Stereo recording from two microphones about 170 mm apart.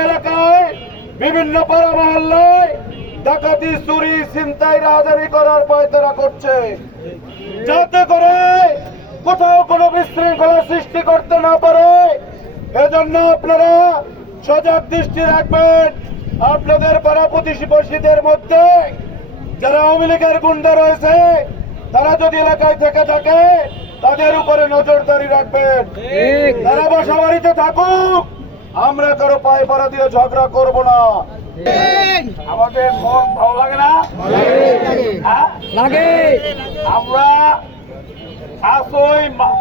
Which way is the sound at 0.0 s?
70° left (ahead or behind).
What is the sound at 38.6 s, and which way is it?
A man's voice, 40° left (ahead or behind).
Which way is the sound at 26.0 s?
80° left.